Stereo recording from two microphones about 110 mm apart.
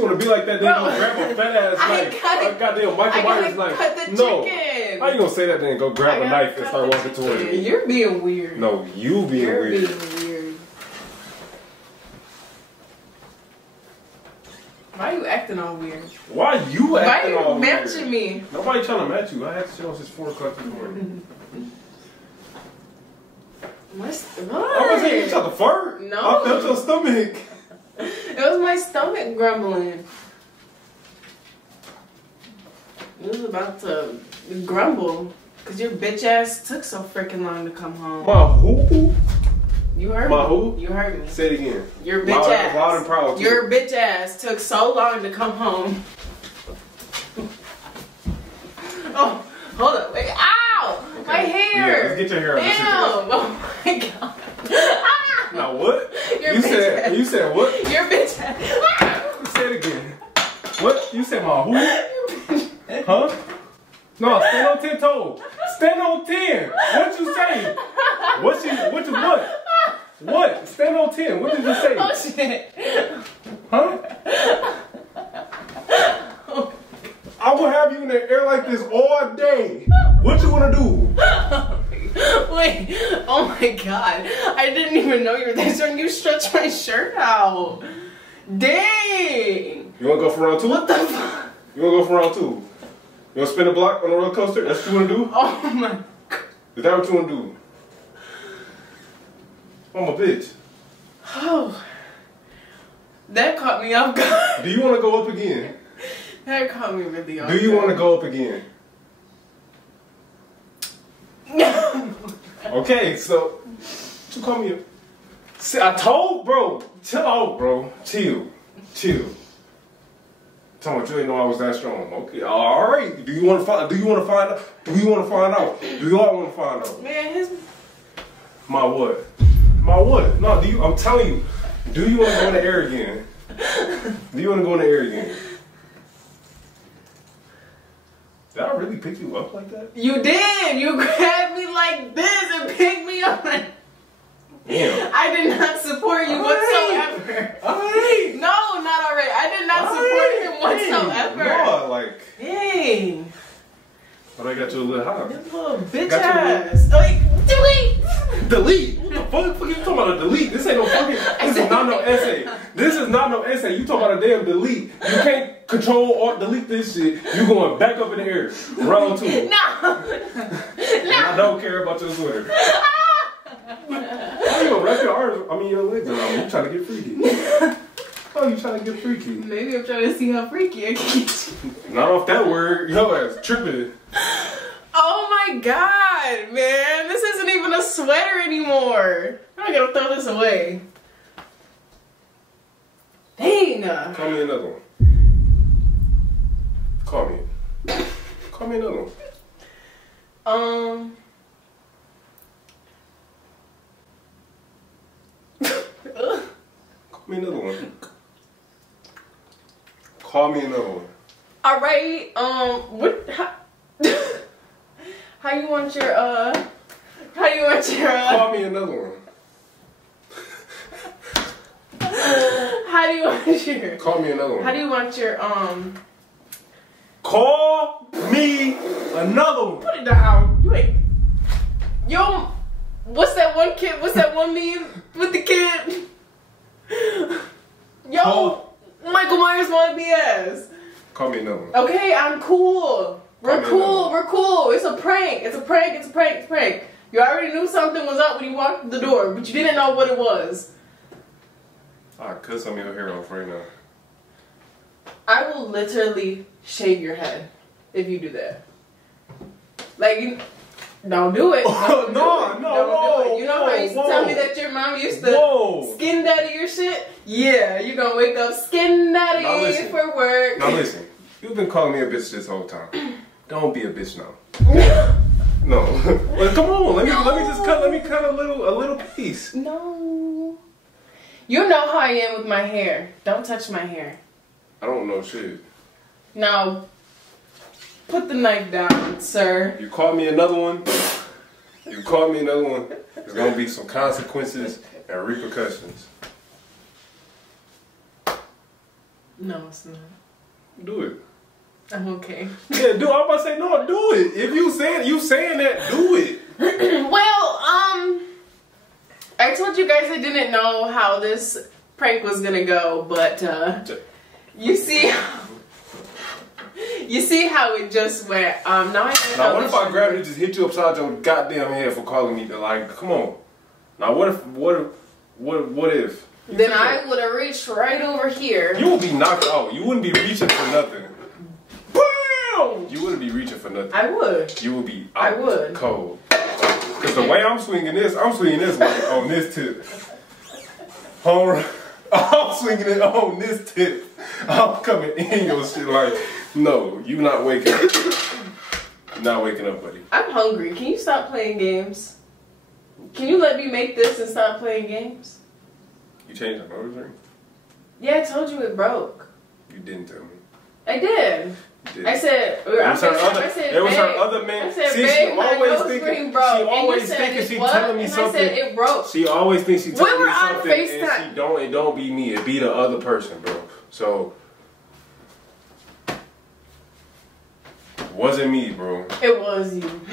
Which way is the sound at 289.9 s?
5° right (ahead or behind).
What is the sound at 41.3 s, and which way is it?
Speech, 5° right (ahead or behind).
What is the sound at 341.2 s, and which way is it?
Speech, centre (ahead or behind).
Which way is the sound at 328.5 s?
15° left (ahead or behind).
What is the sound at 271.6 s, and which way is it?
A man's voice, centre (ahead or behind).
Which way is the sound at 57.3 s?
5° left (ahead or behind).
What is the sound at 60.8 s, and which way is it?
Chuckle, 10° left (ahead or behind).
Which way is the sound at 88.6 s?
Centre (ahead or behind).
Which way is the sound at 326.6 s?
25° left (ahead or behind).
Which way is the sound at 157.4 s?
Centre (ahead or behind).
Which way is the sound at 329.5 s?
5° left (ahead or behind).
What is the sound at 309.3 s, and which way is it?
A man's voice, 5° left (ahead or behind).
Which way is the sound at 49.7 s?
5° left (ahead or behind).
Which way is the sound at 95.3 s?
Centre (ahead or behind).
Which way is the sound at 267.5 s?
15° left (ahead or behind).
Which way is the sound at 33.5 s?
5° left (ahead or behind).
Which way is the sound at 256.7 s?
5° left (ahead or behind).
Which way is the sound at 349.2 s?
5° left (ahead or behind).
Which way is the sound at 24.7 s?
Centre (ahead or behind).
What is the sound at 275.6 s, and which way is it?
A man's voice, 5° left (ahead or behind).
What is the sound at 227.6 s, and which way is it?
A man's voice, centre (ahead or behind).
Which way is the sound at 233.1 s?
10° left (ahead or behind).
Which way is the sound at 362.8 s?
Centre (ahead or behind).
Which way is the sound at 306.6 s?
15° left (ahead or behind).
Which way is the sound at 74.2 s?
15° left (ahead or behind).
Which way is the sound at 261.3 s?
5° left (ahead or behind).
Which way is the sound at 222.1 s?
20° left (ahead or behind).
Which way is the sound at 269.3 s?
Centre (ahead or behind).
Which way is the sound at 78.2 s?
5° left (ahead or behind).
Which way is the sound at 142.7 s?
5° left (ahead or behind).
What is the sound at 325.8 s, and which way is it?
A man's voice, centre (ahead or behind).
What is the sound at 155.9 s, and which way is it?
Speech, 5° left (ahead or behind).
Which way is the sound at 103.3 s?
Centre (ahead or behind).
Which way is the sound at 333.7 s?
5° left (ahead or behind).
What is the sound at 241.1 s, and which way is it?
A child's voice, 5° left (ahead or behind).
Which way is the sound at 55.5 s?
5° left (ahead or behind).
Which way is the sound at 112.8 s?
5° right (ahead or behind).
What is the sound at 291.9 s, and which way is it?
Speech, centre (ahead or behind).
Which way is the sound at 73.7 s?
10° left (ahead or behind).